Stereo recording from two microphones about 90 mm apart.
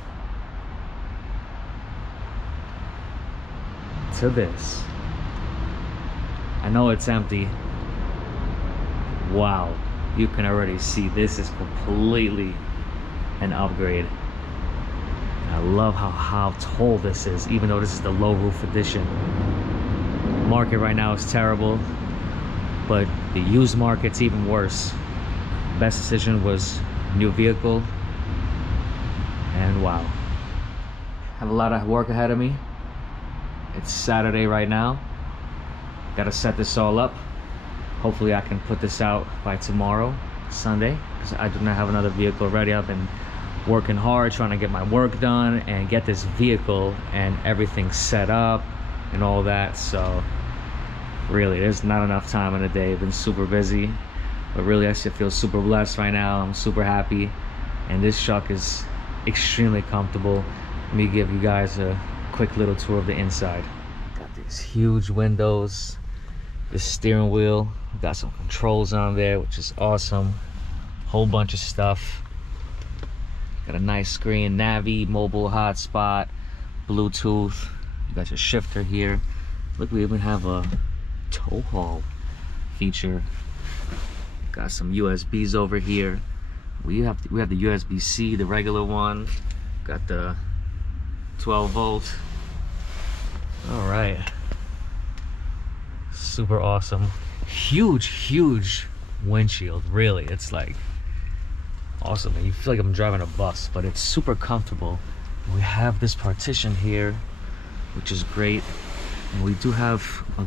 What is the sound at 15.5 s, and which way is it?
Speech, 25° right (ahead or behind).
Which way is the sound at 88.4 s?
25° right (ahead or behind).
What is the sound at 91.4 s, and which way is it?
Speech, 25° right (ahead or behind).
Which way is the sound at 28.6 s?
15° right (ahead or behind).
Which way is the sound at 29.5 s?
30° right (ahead or behind).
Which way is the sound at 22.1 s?
20° right (ahead or behind).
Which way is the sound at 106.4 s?
35° right (ahead or behind).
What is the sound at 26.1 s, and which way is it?
Speech, 30° right (ahead or behind).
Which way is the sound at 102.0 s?
35° right (ahead or behind).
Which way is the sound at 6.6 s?
25° right (ahead or behind).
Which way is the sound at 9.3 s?
25° right (ahead or behind).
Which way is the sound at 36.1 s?
30° right (ahead or behind).